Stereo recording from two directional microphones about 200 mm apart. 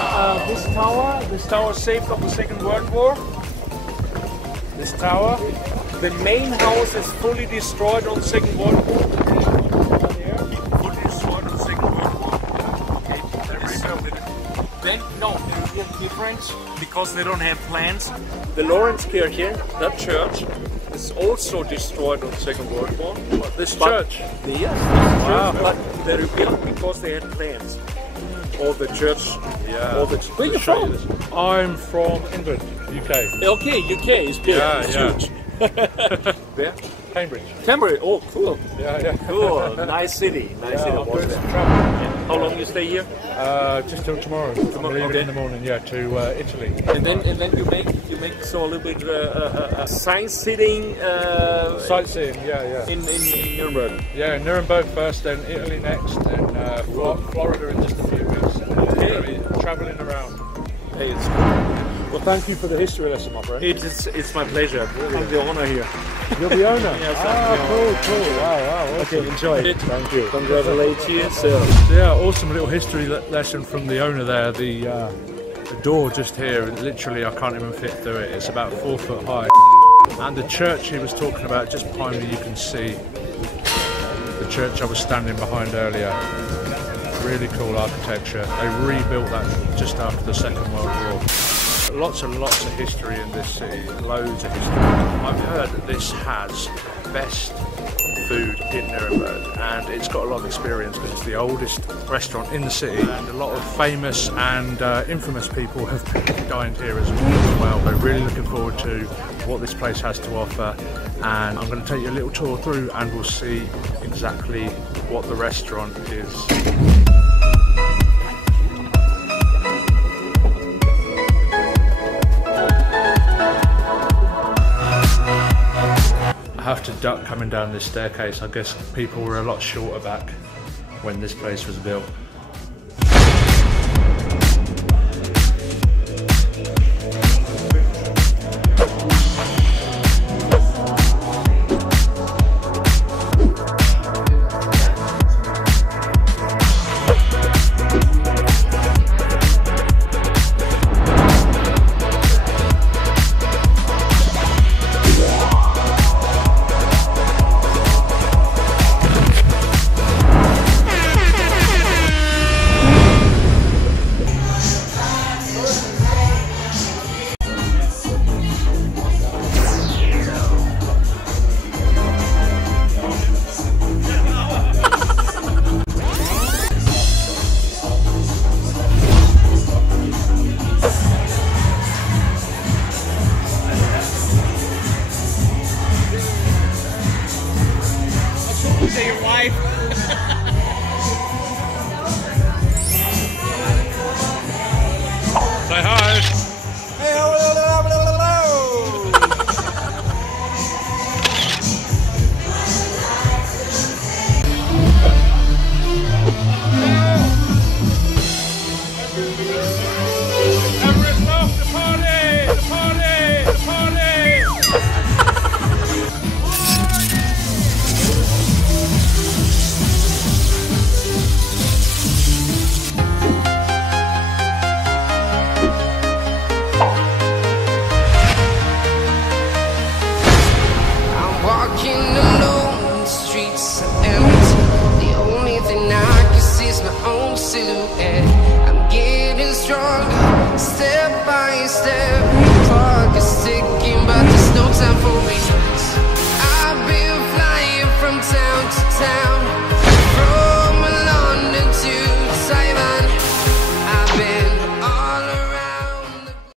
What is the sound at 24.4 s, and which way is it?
Speech, 10° right (ahead or behind).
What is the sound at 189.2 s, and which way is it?
Speech, 60° right (ahead or behind).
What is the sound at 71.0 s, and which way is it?
Speech, 15° right (ahead or behind).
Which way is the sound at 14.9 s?
20° right (ahead or behind).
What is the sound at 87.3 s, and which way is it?
Speech, centre (ahead or behind).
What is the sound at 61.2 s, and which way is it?
Speech, centre (ahead or behind).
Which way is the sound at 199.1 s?
Centre (ahead or behind).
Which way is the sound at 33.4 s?
30° right (ahead or behind).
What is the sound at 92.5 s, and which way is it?
Speech, 15° right (ahead or behind).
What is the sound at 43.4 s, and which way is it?
Speech, 15° left (ahead or behind).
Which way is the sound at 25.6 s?
15° right (ahead or behind).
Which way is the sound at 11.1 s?
15° right (ahead or behind).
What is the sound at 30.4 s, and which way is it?
Speech, 20° right (ahead or behind).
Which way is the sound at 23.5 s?
10° left (ahead or behind).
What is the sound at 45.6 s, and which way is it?
Speech, 5° left (ahead or behind).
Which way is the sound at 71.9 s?
5° left (ahead or behind).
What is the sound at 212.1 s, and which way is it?
Music, 10° left (ahead or behind).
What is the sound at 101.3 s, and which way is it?
Speech, 10° left (ahead or behind).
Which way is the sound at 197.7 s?
15° right (ahead or behind).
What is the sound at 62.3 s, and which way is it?
Speech, 25° left (ahead or behind).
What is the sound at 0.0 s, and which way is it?
Music, centre (ahead or behind).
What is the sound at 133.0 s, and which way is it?
Music, centre (ahead or behind).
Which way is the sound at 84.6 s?
Centre (ahead or behind).